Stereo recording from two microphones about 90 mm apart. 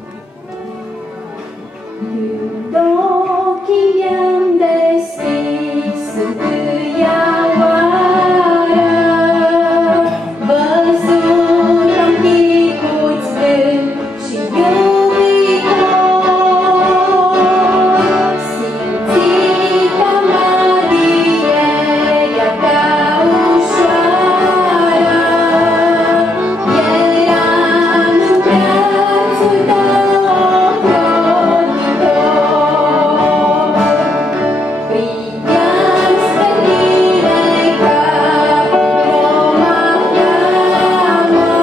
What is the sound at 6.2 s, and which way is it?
Music, 10° right (ahead or behind).